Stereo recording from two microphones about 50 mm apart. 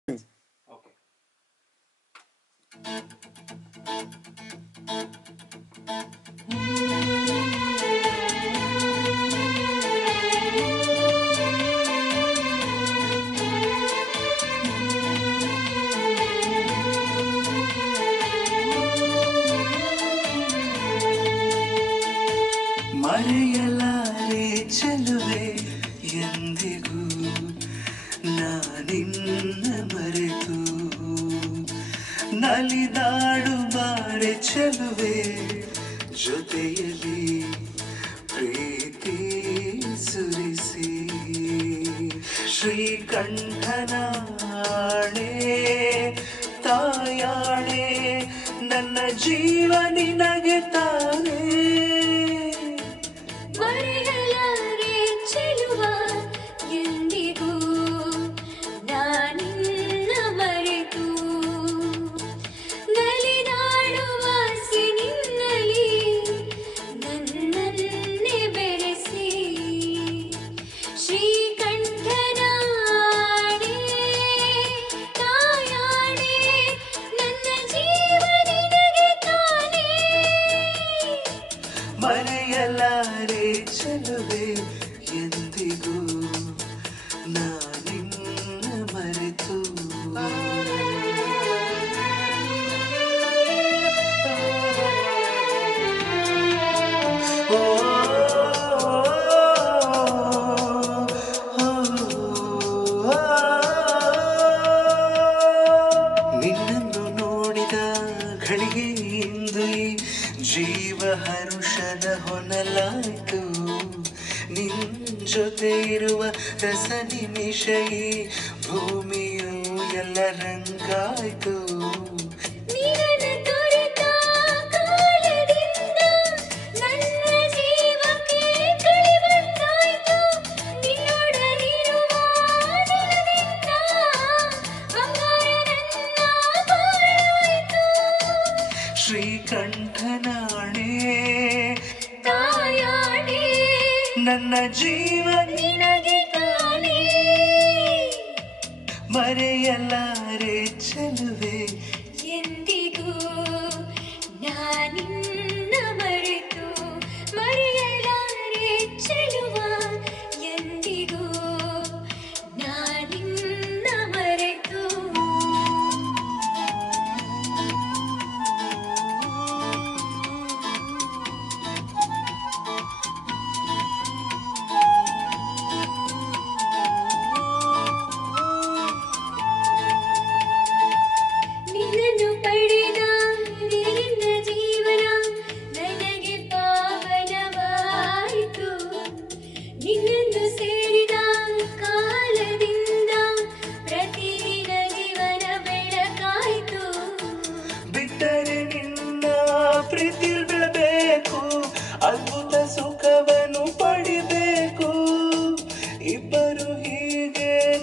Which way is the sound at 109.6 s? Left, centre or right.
Centre.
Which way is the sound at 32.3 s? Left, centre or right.
Centre.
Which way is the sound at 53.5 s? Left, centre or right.
Centre.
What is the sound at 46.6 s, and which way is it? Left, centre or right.
Music, centre.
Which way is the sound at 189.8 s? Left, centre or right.
Centre.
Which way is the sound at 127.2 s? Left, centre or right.
Centre.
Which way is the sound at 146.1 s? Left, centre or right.
Centre.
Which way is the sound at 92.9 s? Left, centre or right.
Centre.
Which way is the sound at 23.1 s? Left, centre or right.
Centre.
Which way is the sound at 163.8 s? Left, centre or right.
Centre.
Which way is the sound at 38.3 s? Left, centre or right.
Centre.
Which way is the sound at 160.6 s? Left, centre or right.
Centre.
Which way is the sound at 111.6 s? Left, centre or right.
Centre.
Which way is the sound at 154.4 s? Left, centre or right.
Centre.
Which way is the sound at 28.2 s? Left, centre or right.
Centre.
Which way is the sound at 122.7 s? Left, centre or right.
Centre.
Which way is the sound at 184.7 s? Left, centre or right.
Centre.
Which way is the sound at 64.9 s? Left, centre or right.
Centre.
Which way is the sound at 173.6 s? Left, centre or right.
Centre.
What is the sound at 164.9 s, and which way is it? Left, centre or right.
Music, centre.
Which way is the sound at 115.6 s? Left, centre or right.
Centre.